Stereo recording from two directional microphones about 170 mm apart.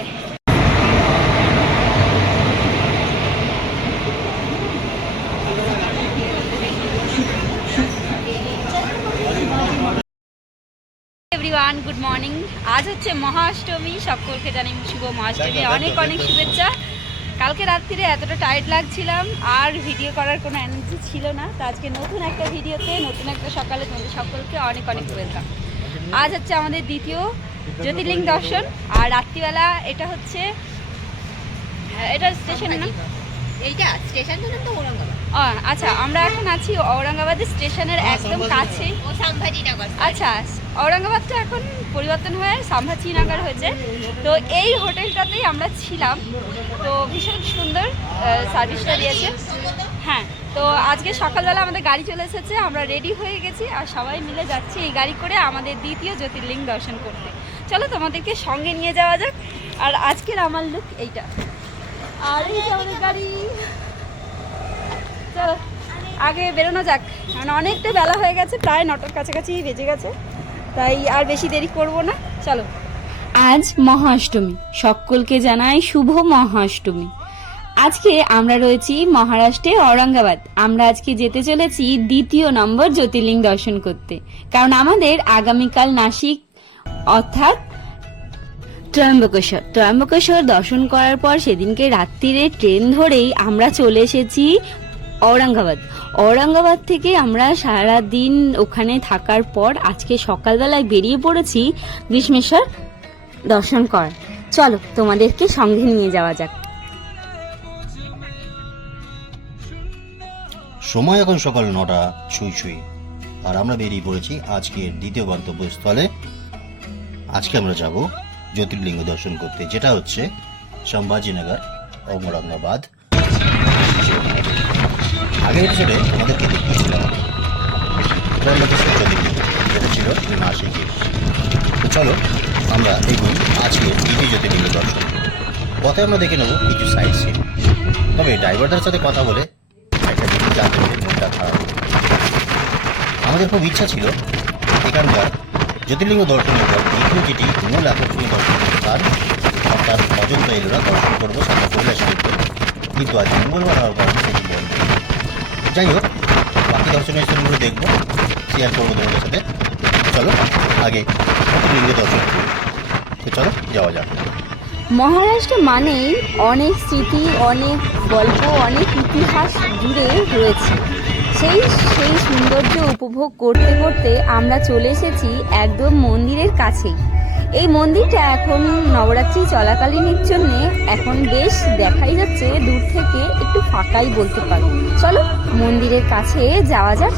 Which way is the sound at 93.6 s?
45° right (ahead or behind).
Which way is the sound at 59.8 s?
Centre (ahead or behind).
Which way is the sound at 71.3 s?
Centre (ahead or behind).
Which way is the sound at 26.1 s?
Centre (ahead or behind).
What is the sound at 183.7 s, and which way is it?
Speech, 20° right (ahead or behind).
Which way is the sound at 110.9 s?
75° right (ahead or behind).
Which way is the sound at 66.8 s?
Centre (ahead or behind).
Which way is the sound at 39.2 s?
45° left (ahead or behind).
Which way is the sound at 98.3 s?
25° right (ahead or behind).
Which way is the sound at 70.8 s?
10° left (ahead or behind).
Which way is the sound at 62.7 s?
30° left (ahead or behind).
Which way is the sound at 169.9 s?
15° right (ahead or behind).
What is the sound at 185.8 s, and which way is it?
Speech, 20° right (ahead or behind).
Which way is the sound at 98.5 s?
40° right (ahead or behind).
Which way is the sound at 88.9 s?
50° right (ahead or behind).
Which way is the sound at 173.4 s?
15° right (ahead or behind).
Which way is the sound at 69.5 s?
5° left (ahead or behind).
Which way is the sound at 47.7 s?
Centre (ahead or behind).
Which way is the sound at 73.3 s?
45° right (ahead or behind).